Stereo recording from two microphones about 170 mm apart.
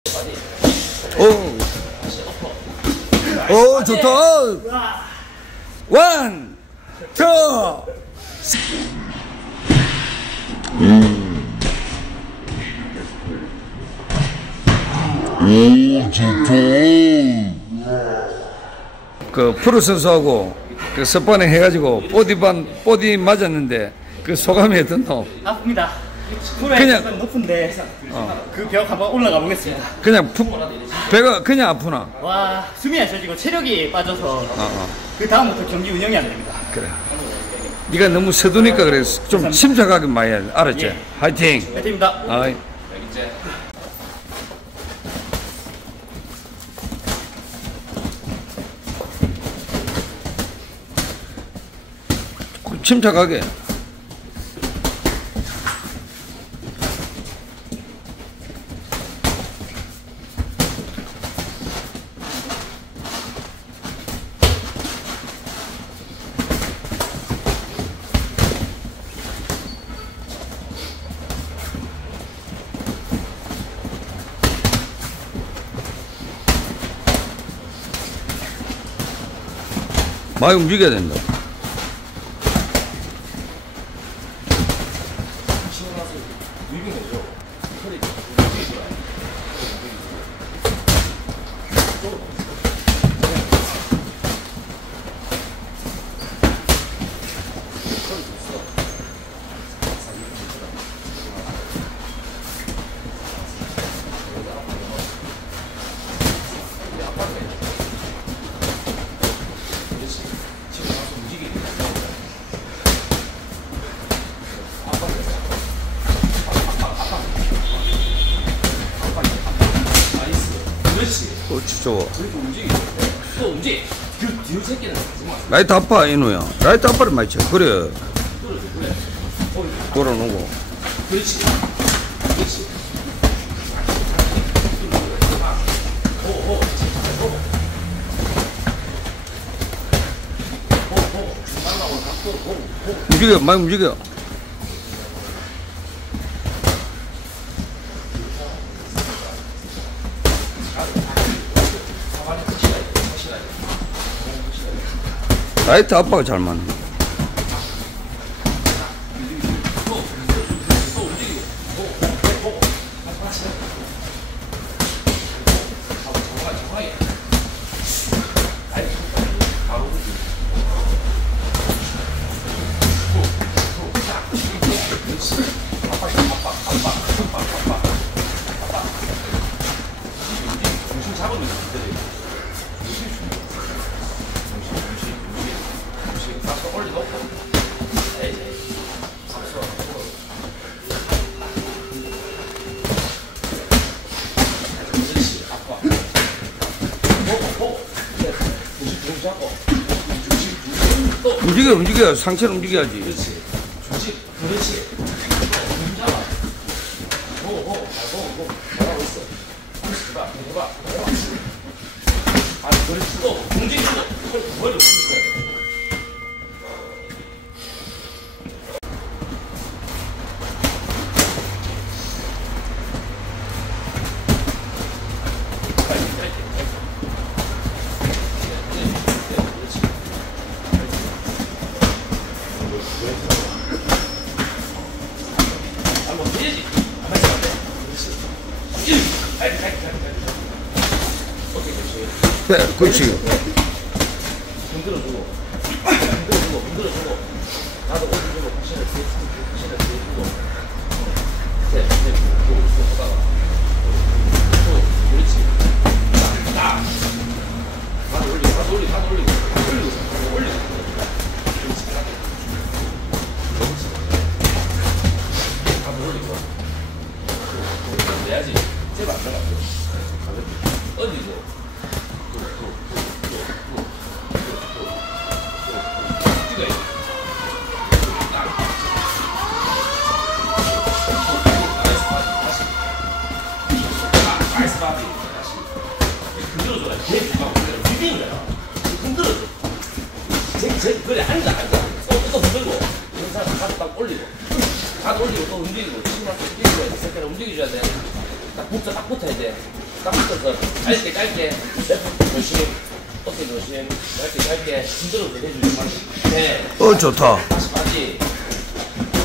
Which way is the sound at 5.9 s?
10° right (ahead or behind).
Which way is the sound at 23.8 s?
5° right (ahead or behind).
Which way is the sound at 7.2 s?
20° right (ahead or behind).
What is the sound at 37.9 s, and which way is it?
A man's voice, 5° right (ahead or behind).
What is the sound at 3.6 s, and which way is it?
A man's voice, 20° right (ahead or behind).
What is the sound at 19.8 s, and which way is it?
A man's voice, 10° right (ahead or behind).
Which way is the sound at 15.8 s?
50° right (ahead or behind).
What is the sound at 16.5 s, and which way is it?
Music, 60° right (ahead or behind).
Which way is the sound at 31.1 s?
5° right (ahead or behind).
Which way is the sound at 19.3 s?
Centre (ahead or behind).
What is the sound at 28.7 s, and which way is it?
A man's voice, centre (ahead or behind).